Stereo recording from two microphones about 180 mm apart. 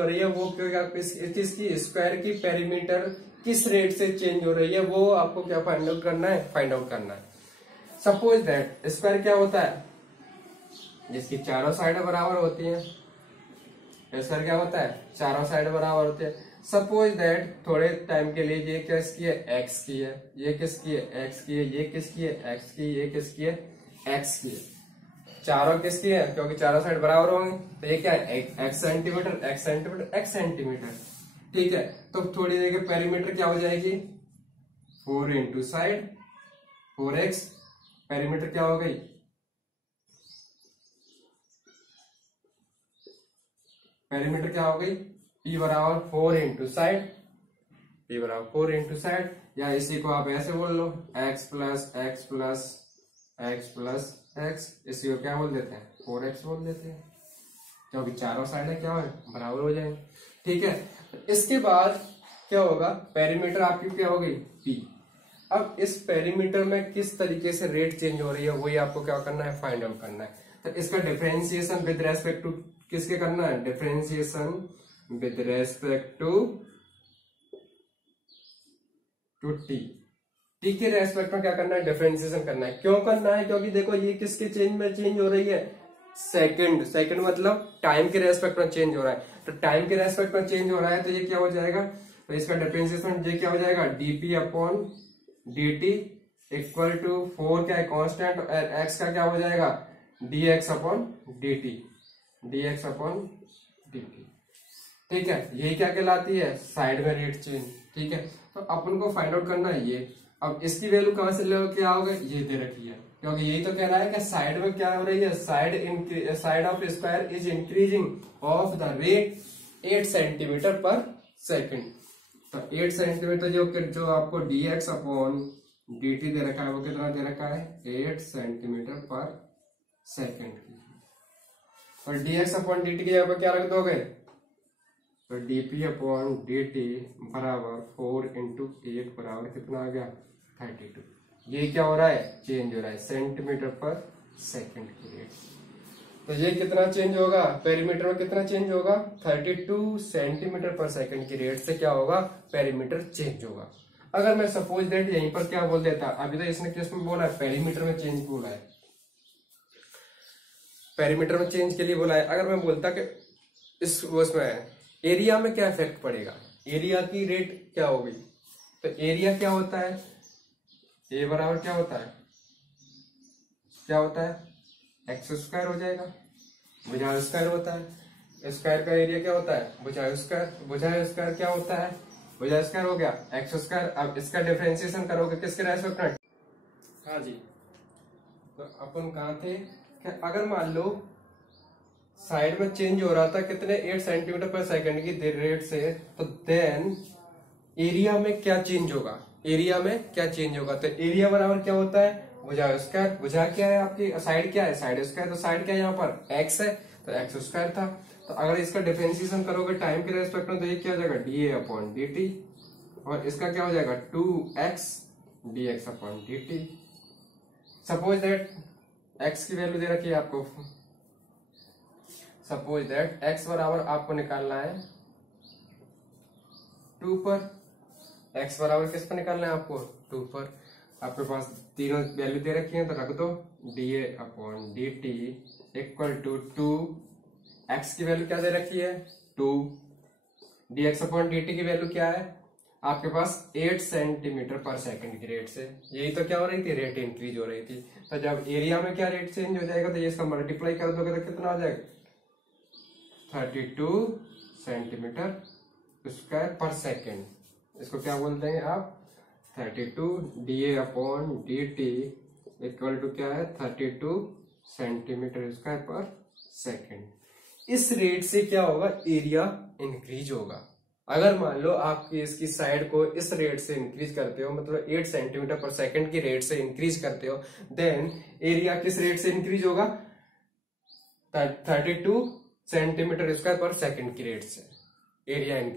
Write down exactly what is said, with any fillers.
रही है वो क्योंकि इस चीज की स्क्वायर की पेरीमीटर किस रेट से चेंज हो रही है वो आपको क्या फाइंड आउट करना है, फाइंड आउट करना है। सपोज दैट स्क्वायर क्या होता है, जिसकी चारों साइड बराबर होती है। स्क्वायर क्या होता है, चारों साइड बराबर होती है। सपोज दैट थोड़े टाइम के लिए ये किसकी है, एक्स की है, ये किसकी है, एक्स की है, ये किसकी है, एक्स की, ये किसकी है, एक्स की है। चारों किसकी है, क्योंकि चारों साइड बराबर होंगे तो ये क्या है, x centimetre, x centimetre, x centimetre. ठीक है, तो थोड़ी देर के पेरीमीटर क्या हो जाएगी, four into side four x, perimeter क्या हो गई, पेरीमीटर क्या हो गई, पी बराबर फोर इंटू साइड, पी बराबर फोर इंटू साइड, या इसी को आप ऐसे बोल लो x plus x plus x plus x, इसी को क्या बोल देते हैं, फोर एक्स बोल देते हैं, क्योंकि चारों साइड क्या हो बराबर हो जाएंगे। ठीक है, इसके बाद क्या होगा, पेरीमीटर आपकी क्या हो गई, पी। अब इस पेरीमीटर में किस तरीके से रेट चेंज हो रही है वही आपको क्या करना है, फाइंड आउट करना है। तो इसका डिफरेंशिएशन विद रेस्पेक्ट टू किसके करना है, differentiation with respect to to T, T के रेस्पेक्ट में क्या करना है, डिफरेंशिएशन करना है। क्यों करना है, क्योंकि देखो ये किसके चेंज में चेंज हो रही है, सेकंड, सेकंड मतलब टाइम के रेस्पेक्ट में चेंज हो रहा है। तो टाइम के रेस्पेक्ट में चेंज हो रहा है तो ये क्या हो जाएगा, तो इसका डिफरेंशिएशन ये क्या हो जाएगा, DP upon dt equal to four क्या है कांस्टेंट, और एक्स का क्या हो जाएगा, dx upon dt, dx upon dt। ठीक है, ये क्या कहलाती है, साइड में रेट चेंज। ठीक है, तो अपन को फाइंड आउट करना है ये। अब इसकी वैल्यू कहां से ले, क्या होगा, ये दे रखी है, क्योंकि यही तो कह रहा है कि साइड में क्या हो रही है, side side of square is increasing of the rate at centimetre पर सेकंड। तो एट सेंटीमीटर जो जो आपको dx अपॉन dt दे रखा है वो कितना दे रखा है, एट सेंटीमीटर पर सेकंड। और dx अपॉन dt की जगह पर क्या रख दोगे, तो dp अपॉन dt बराबर फोर इंटू एट बराबर कितना आ गया, थर्टी टू। ये क्या हो रहा है, चेंज हो रहा है सेंटीमीटर पर सेकंड की रेट। तो ये कितना चेंज होगा, पेरीमीटर में कितना चेंज होगा, थर्टी टू सेंटीमीटर पर सेकंड की रेट से क्या होगा, पेरीमीटर चेंज होगा। अगर मैं सपोज दैट यहीं पर क्या बोल देता, अभी तो इसने किस में बोला है, पेरीमीटर में चेंज बोला है, पेरीमीटर में चेंज के लिए बोला है। अगर मैं बोलता कि इस उसमें एरिया में क्या इफेक्ट पड़ेगा, एरिया की रेट क्या होगी, तो एरिया क्या होता है, ए बराबर क्या होता है, क्या होता है, एक्स स्क्वायर हो जाएगा, भुजा स्क्वायर होता है। स्क्वायर का एरिया क्या होता है, भुजा स्क्वायर, भुजा स्क्वायर क्या होता है, भुजा स्क्वायर हो गया एक्स स्क्वायर। अब इसका डिफरेंशिएशन करोगे किसके रेस्पेक्ट में, हाँ जी, तो अपन कहाँ थे कि अगर मान लो साइड में चेंज हो रहा था कितने, एट सेंटीमीटर पर सेकंड की रेट से, तो देन एरिया में क्या चेंज होगा, एरिया में क्या चेंज होगा, तो एरिया बराबर क्या होता है, भुजा स्क्वायर। भुजा क्या है आपकी, साइड क्या है, साइड स्क्वायर, तो साइड क्या है यहाँ पर, एक्स है, तो एक्स स्क्वायर था। तो अगर इसका डिफरेंशिएशन करोगे टाइम के रेस्पेक्ट में तो ये क्या हो जाएगा, D A upon D T, और इसका क्या हो जाएगा, to x D x upon D T. Suppose that x की वैल्यू दे रखी है आपको, सपोज दैट एक्स बराबर आपको निकालना है टू पर, एक्स बराबर किस पर निकालना है आपको, टू पर। आपके पास तीनों वैल्यू दे रखी है तो रख दो, D A upon D T equal to to, x की वैल्यू क्या दे रखी है, to, D x upon D T की वैल्यू क्या है आपके पास, एट सेंटीमीटर पर सेकंड की रेट से। यही तो क्या हो रही थी, रेट इंक्रीज हो रही थी। तो जब एरिया में क्या रेट चेंज हो जाएगा तो ये इसका मल्टीप्लाई कर दोगे तो कितना हो जाएगा, थर्टी टू सेंटीमीटर स्क्वायर पर सेकेंड। इसको क्या बोल देंगे आप, thirty two D A upon D T equal to क्या है, थर्टी टू सेंटीमीटर स्क्वायर पर सेकेंड। इस रेट से क्या होगा, एरिया इंक्रीज होगा। अगर मान लो आपकी इसकी साइड को इस रेट से इंक्रीज करते हो, मतलब एट सेंटीमीटर पर सेकंड की रेट से इंक्रीज करते हो, देन एरिया किस रेट से इंक्रीज होगा, थर्टी टू सेंटीमीटर स्क्वायर पर सेकंड की रेट से एरिया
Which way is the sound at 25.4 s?
15° right (ahead or behind).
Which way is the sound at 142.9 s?
5° right (ahead or behind).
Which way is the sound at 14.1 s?
15° right (ahead or behind).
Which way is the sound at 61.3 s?
25° right (ahead or behind).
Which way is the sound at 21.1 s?
5° right (ahead or behind).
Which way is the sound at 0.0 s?
10° right (ahead or behind).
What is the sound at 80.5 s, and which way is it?
Speech, 15° right (ahead or behind).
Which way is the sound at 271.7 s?
10° right (ahead or behind).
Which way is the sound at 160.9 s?
5° right (ahead or behind).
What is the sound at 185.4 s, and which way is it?
Speech, centre (ahead or behind).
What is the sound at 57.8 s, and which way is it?
Speech, 20° right (ahead or behind).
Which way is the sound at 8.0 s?
5° right (ahead or behind).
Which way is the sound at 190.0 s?
15° right (ahead or behind).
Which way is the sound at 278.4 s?
10° right (ahead or behind).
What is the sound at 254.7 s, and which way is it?
Speech, 5° left (ahead or behind).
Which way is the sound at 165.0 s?
10° right (ahead or behind).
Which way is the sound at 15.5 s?
Centre (ahead or behind).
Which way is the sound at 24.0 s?
10° right (ahead or behind).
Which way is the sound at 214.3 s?
Centre (ahead or behind).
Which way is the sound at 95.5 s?
15° right (ahead or behind).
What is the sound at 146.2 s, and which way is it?
A man's voice, 20° right (ahead or behind).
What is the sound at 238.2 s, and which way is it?
Speech, 10° right (ahead or behind).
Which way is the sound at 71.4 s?
15° right (ahead or behind).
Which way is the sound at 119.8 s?
30° right (ahead or behind).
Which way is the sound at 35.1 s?
20° right (ahead or behind).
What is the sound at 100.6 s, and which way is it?
Speech, 10° right (ahead or behind).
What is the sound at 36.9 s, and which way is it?
Speech, 20° right (ahead or behind).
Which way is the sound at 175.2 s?
Centre (ahead or behind).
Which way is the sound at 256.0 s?
5° left (ahead or behind).